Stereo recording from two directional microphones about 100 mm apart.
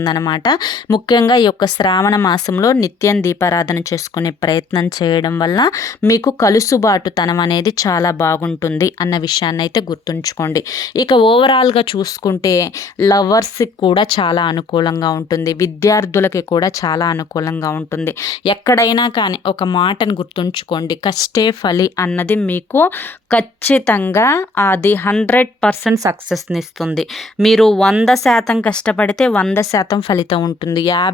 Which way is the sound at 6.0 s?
35° left (ahead or behind).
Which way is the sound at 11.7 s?
75° left (ahead or behind).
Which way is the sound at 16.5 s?
40° left (ahead or behind).